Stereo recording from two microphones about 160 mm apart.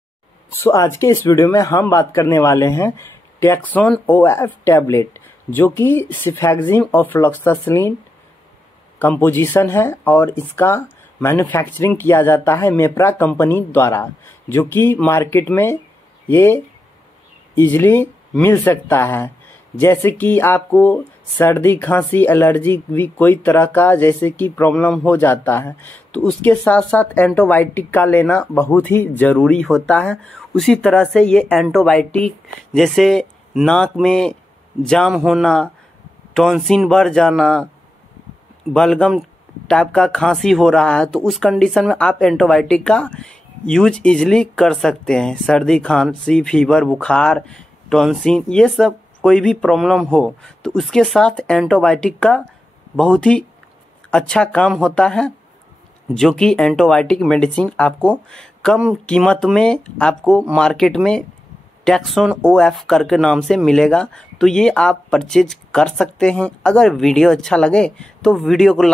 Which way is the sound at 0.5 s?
15° left (ahead or behind).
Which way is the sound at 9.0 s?
10° left (ahead or behind).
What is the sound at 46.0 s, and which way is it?
Speech, 5° left (ahead or behind).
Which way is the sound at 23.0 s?
10° left (ahead or behind).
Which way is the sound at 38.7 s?
5° left (ahead or behind).